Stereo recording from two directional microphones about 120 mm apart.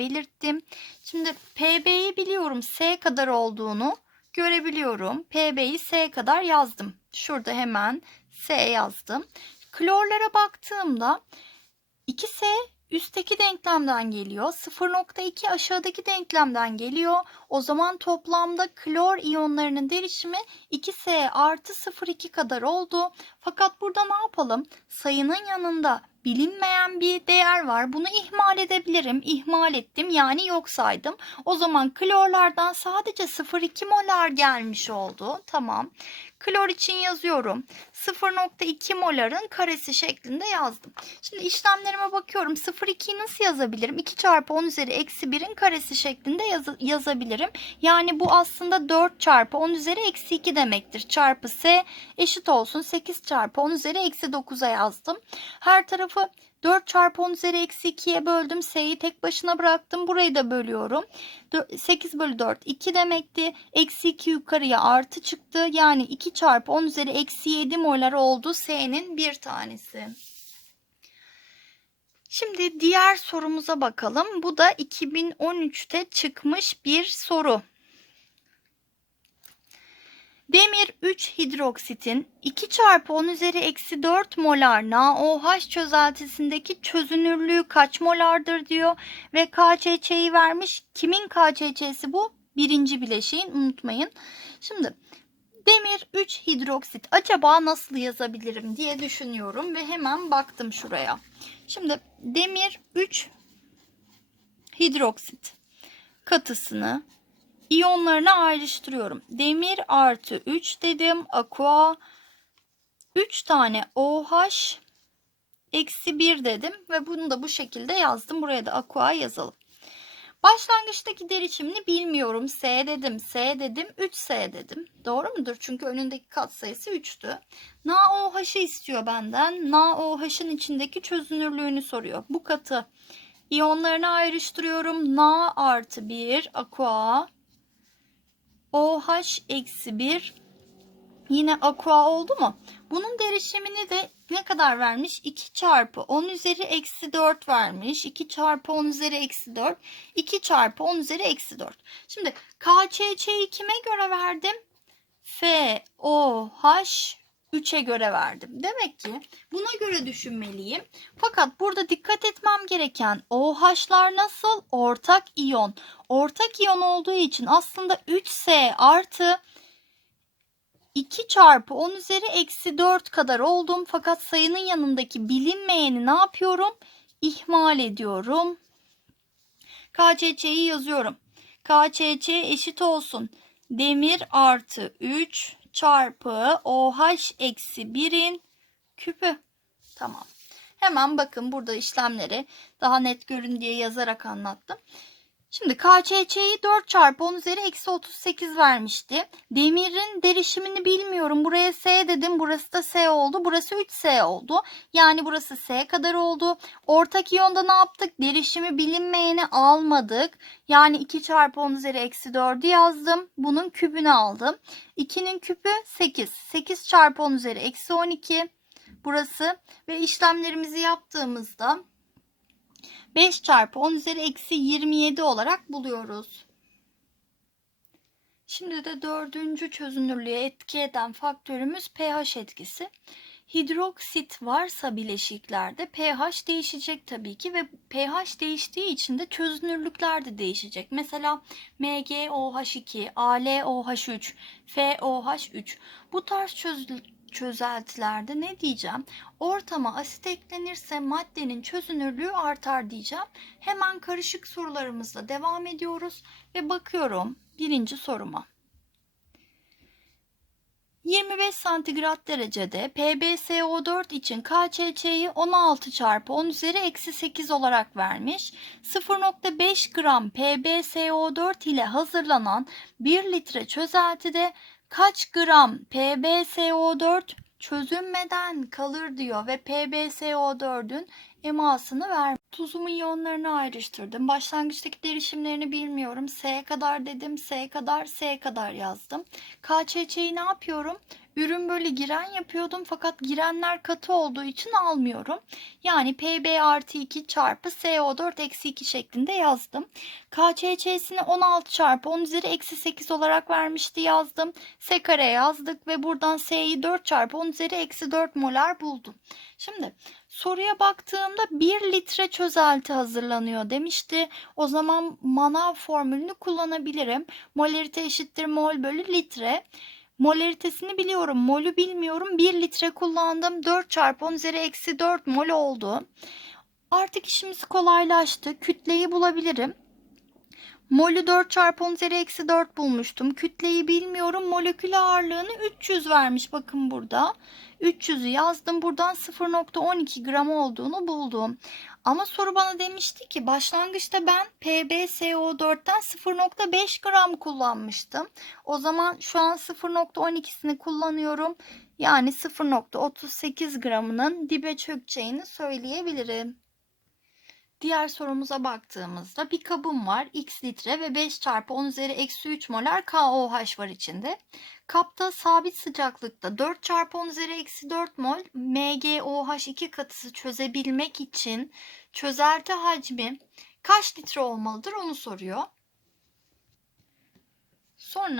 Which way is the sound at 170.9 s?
55° right (ahead or behind).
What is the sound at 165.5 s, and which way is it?
Speech, 55° right (ahead or behind).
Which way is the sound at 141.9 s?
60° right (ahead or behind).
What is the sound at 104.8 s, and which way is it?
Speech, 80° right.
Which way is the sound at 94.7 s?
30° right (ahead or behind).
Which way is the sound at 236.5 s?
45° right (ahead or behind).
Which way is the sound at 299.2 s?
75° right (ahead or behind).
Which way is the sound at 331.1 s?
35° right (ahead or behind).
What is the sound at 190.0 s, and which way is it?
Speech, 35° right (ahead or behind).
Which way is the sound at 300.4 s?
60° right (ahead or behind).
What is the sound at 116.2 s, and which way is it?
Speech, 70° right (ahead or behind).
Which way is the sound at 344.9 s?
90° right.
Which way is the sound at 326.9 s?
80° right.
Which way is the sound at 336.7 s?
40° right (ahead or behind).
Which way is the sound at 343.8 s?
90° right.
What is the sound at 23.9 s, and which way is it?
Speech, 65° right (ahead or behind).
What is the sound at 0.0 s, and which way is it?
Speech, 30° right (ahead or behind).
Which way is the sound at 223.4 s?
60° right (ahead or behind).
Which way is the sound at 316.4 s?
55° right (ahead or behind).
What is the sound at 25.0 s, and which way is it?
A woman's voice, 35° right (ahead or behind).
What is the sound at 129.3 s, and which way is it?
Speech, 75° right (ahead or behind).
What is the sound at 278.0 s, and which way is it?
A woman's voice, 30° right (ahead or behind).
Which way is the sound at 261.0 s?
85° right.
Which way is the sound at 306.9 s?
40° right (ahead or behind).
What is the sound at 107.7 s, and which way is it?
Speech, 55° right (ahead or behind).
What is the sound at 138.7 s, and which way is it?
Speech, 55° right (ahead or behind).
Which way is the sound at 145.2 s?
80° right.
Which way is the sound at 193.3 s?
90° right.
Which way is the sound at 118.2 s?
55° right (ahead or behind).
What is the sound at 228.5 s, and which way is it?
A woman's voice, 45° right (ahead or behind).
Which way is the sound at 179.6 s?
60° right (ahead or behind).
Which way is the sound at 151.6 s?
40° right (ahead or behind).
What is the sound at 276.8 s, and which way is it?
Speech, 65° right (ahead or behind).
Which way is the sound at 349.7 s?
40° right (ahead or behind).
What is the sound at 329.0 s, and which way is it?
A child's voice, 30° right (ahead or behind).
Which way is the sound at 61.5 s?
60° right (ahead or behind).